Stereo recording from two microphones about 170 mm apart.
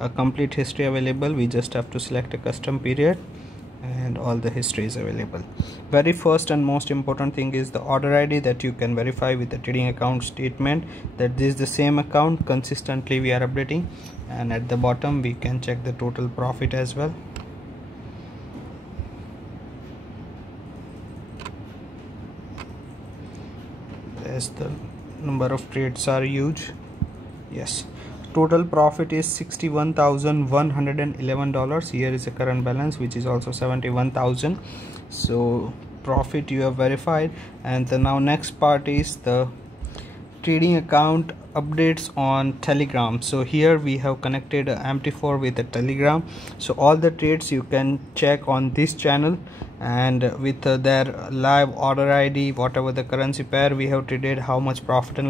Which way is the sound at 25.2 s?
5° right (ahead or behind).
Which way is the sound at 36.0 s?
Centre (ahead or behind).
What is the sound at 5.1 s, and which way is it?
Speech, 15° left (ahead or behind).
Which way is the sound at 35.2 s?
15° left (ahead or behind).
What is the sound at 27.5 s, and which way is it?
Speech, centre (ahead or behind).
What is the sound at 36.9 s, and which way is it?
Speech, 5° left (ahead or behind).